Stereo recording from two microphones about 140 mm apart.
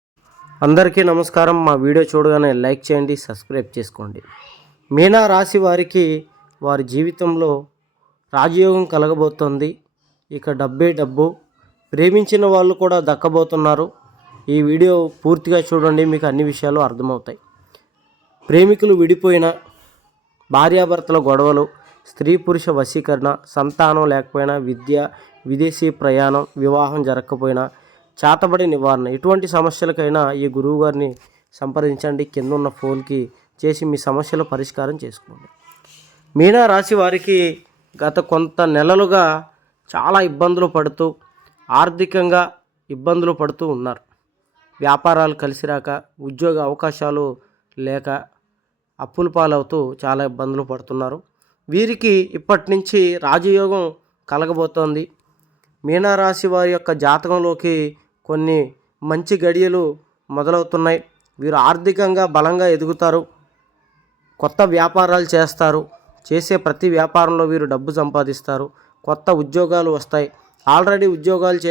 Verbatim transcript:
అందరికీ నమస్కారం. మా వీడియో చూడగానే లైక్ చేయండి, సబ్స్క్రైబ్ చేసుకోండి. మీనా రాశి వారికి వారి జీవితంలో రాజయోగం కలగబోతోంది. ఇక డబ్బే డబ్బు, ప్రేమించిన వాళ్ళు కూడా దక్కబోతున్నారు. ఈ వీడియో పూర్తిగా చూడండి, మీకు అన్ని విషయాలు అర్థమవుతాయి. ప్రేమికులు విడిపోయిన, భార్యాభర్తల గొడవలు, స్త్రీ పురుష వశీకరణ, సంతానం లేకపోయినా, విద్య, విదేశీ ప్రయాణం, వివాహం జరగకపోయినా, చేతబడి నివారణ, ఎటువంటి సమస్యలకైనా ఈ గురువు గారిని సంప్రదించండి. కింద ఉన్న ఫోన్కి చేసి మీ సమస్యల పరిష్కారం చేసుకోండి. మీనా రాశి వారికి గత కొంత నెలలుగా చాలా ఇబ్బందులు పడుతూ, ఆర్థికంగా ఇబ్బందులు పడుతూ ఉన్నారు. వ్యాపారాలు కలిసి రాక, ఉద్యోగ అవకాశాలు లేక అప్పుల పాలవుతూ చాలా ఇబ్బందులు పడుతున్నారు. వీరికి ఇప్పటి నుంచి రాజయోగం కలగబోతోంది. మీనారాశి వారి యొక్క జాతకంలోకి కొన్ని మంచి గడియలు మొదలవుతున్నాయి. వీరు ఆర్థికంగా బలంగా ఎదుగుతారు. కొత్త వ్యాపారాలు చేస్తారు. చేసే ప్రతి వ్యాపారంలో వీరు డబ్బు సంపాదిస్తారు. కొత్త ఉద్యోగాలు వస్తాయి. ఆల్రెడీ ఉద్యోగాలు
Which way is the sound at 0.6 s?
25° right (ahead or behind).